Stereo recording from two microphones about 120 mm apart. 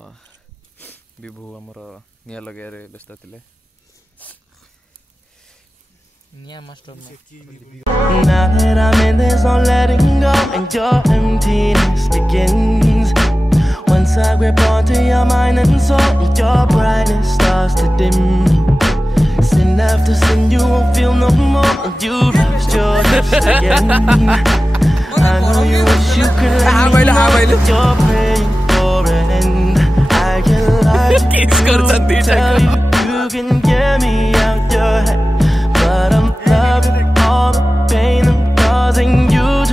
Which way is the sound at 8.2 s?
Centre (ahead or behind).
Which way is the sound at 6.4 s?
40° left (ahead or behind).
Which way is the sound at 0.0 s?
5° left (ahead or behind).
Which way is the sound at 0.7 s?
15° left (ahead or behind).